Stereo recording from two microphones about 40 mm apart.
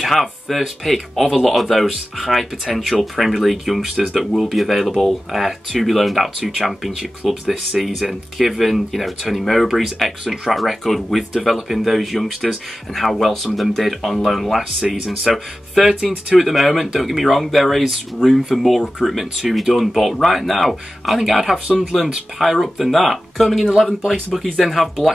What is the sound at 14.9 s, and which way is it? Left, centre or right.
Speech, centre.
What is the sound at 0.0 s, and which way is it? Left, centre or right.
Speech, centre.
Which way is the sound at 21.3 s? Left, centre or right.
Centre.